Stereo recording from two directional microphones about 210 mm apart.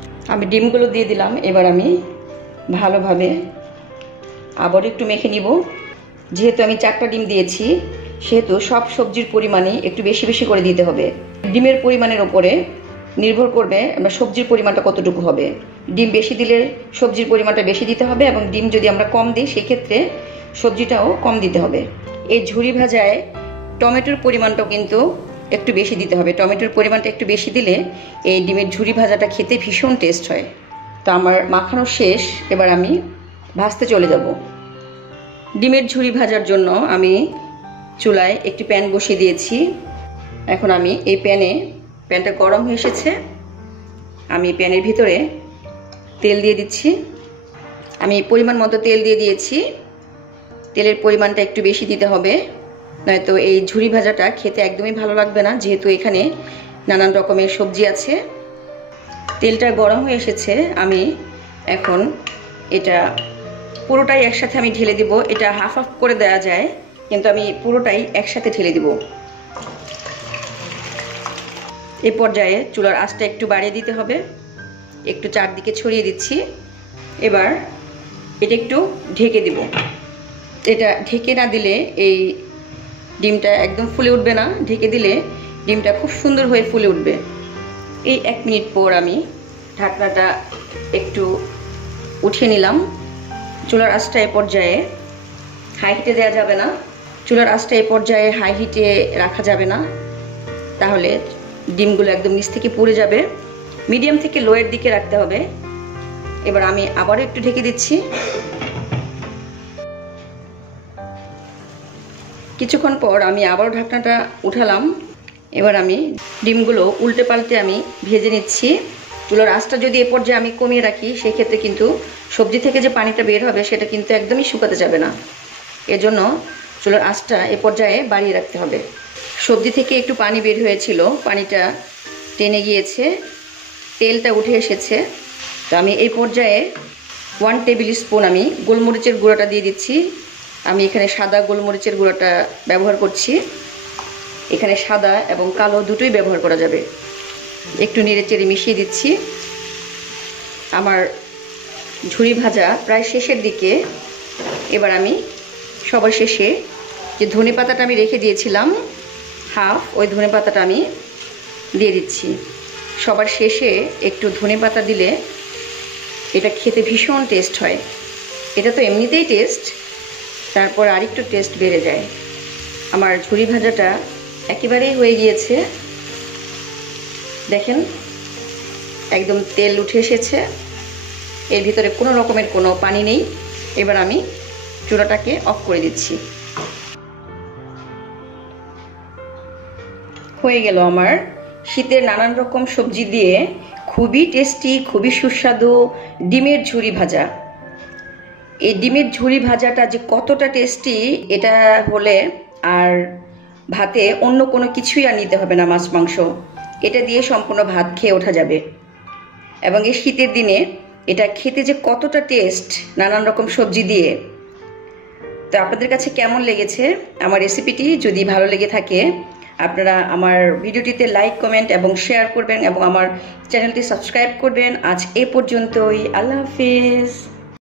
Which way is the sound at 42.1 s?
55° right (ahead or behind).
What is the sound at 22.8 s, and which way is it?
Speech, 40° right (ahead or behind).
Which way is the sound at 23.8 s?
50° right (ahead or behind).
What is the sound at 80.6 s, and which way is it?
A woman's voice, 40° right (ahead or behind).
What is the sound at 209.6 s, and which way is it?
Speech, 45° right (ahead or behind).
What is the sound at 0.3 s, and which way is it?
A woman's voice, 50° right (ahead or behind).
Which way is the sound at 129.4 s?
55° right (ahead or behind).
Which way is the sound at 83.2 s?
55° right (ahead or behind).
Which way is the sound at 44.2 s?
45° right (ahead or behind).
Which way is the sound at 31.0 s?
25° right (ahead or behind).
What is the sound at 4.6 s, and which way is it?
Speech, 35° right (ahead or behind).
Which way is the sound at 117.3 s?
55° right (ahead or behind).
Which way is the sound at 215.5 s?
45° right (ahead or behind).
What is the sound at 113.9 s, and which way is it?
A woman's voice, 55° right (ahead or behind).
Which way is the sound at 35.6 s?
50° right (ahead or behind).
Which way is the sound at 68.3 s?
45° right (ahead or behind).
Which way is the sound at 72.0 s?
55° right (ahead or behind).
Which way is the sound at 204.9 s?
45° right (ahead or behind).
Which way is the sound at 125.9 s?
55° right (ahead or behind).